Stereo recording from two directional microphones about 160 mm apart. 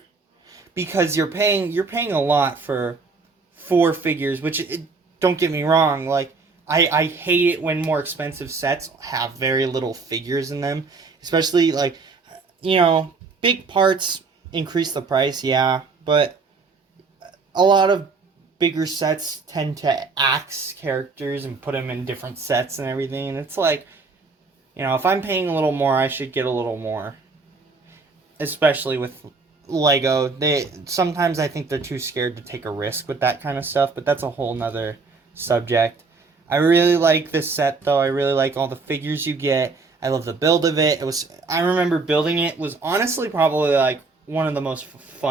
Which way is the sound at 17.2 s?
30° right (ahead or behind).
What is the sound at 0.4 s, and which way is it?
Speech, 20° right (ahead or behind).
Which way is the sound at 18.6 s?
25° right (ahead or behind).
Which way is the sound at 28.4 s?
10° right (ahead or behind).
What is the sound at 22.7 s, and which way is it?
Speech, 15° right (ahead or behind).